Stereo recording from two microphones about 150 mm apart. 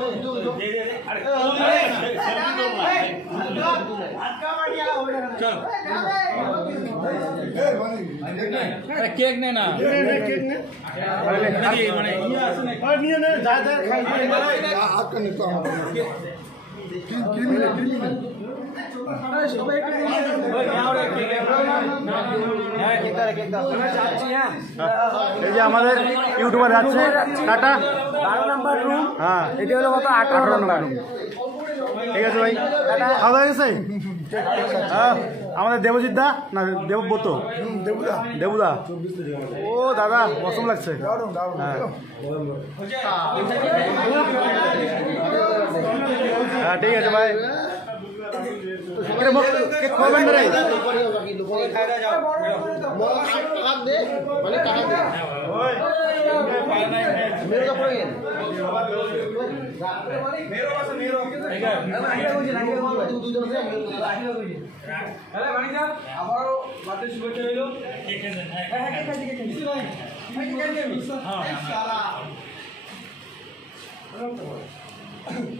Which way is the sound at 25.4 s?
25° right (ahead or behind).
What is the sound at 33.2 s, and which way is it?
Speech, 25° right (ahead or behind).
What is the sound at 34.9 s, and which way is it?
A man's voice, 20° right (ahead or behind).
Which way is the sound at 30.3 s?
15° right (ahead or behind).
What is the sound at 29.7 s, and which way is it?
A man's voice, 10° left (ahead or behind).